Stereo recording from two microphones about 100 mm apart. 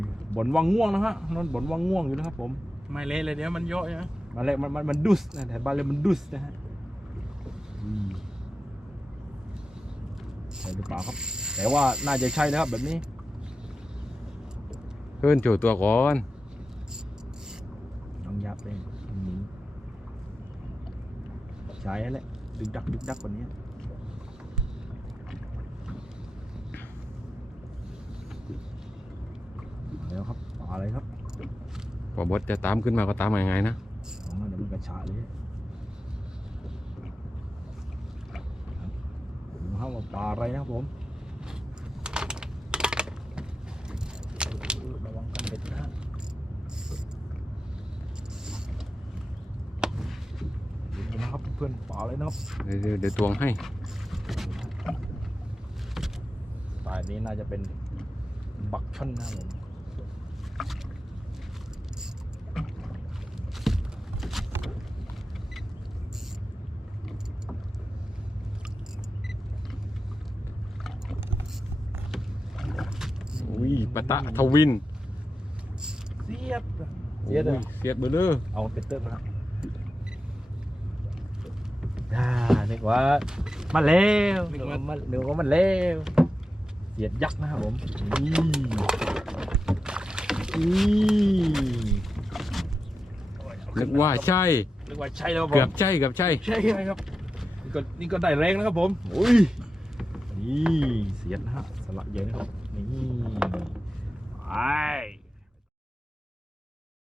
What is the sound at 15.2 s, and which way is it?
Speech, 10° left (ahead or behind).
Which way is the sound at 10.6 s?
5° right (ahead or behind).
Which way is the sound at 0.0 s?
5° right (ahead or behind).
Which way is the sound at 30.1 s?
5° right (ahead or behind).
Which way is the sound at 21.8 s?
5° right (ahead or behind).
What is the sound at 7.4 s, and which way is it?
Whale vocalization, 5° right (ahead or behind).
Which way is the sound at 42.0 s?
10° right (ahead or behind).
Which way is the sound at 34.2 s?
5° right (ahead or behind).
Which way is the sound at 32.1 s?
15° left (ahead or behind).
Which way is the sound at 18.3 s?
5° right (ahead or behind).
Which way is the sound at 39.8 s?
10° right (ahead or behind).